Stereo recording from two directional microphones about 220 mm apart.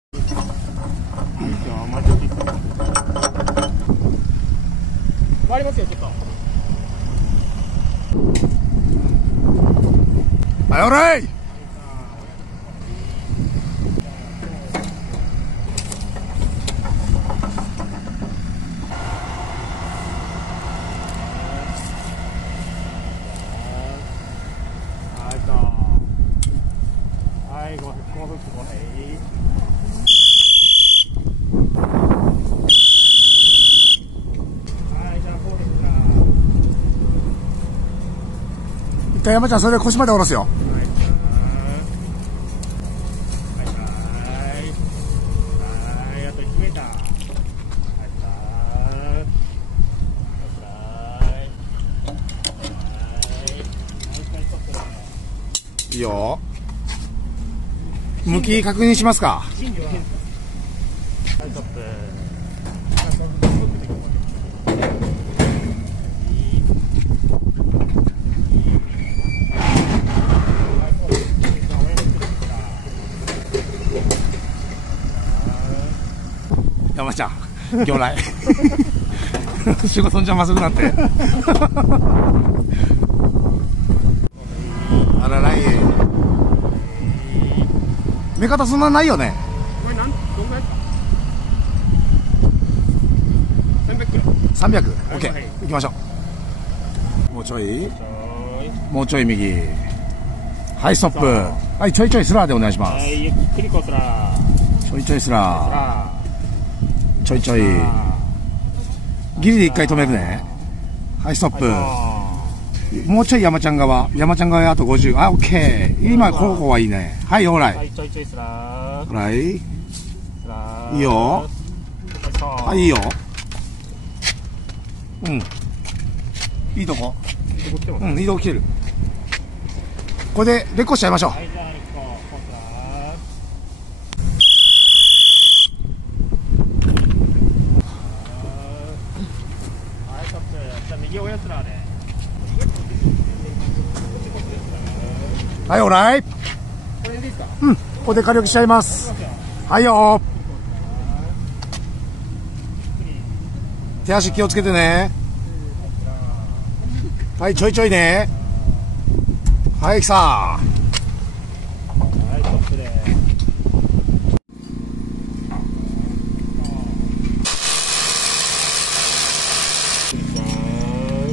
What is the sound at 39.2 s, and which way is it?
Speech, 10° left (ahead or behind).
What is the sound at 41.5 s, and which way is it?
Sheep, 60° left (ahead or behind).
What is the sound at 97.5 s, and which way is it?
Speech, 15° left (ahead or behind).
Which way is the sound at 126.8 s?
5° right (ahead or behind).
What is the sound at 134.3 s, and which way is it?
Cricket, centre (ahead or behind).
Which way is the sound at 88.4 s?
Centre (ahead or behind).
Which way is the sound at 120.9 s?
Centre (ahead or behind).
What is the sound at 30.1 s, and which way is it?
Fire alarm, centre (ahead or behind).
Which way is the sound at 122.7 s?
Centre (ahead or behind).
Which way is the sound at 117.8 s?
25° left (ahead or behind).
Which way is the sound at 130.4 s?
Centre (ahead or behind).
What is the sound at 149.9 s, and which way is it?
Speech, 10° left (ahead or behind).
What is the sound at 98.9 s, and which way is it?
Speech, 5° left (ahead or behind).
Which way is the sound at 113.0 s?
5° left (ahead or behind).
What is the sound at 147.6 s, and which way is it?
A man's voice, 15° left (ahead or behind).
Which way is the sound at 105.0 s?
5° left (ahead or behind).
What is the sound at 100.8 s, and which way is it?
Speech, 5° left (ahead or behind).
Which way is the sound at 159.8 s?
Centre (ahead or behind).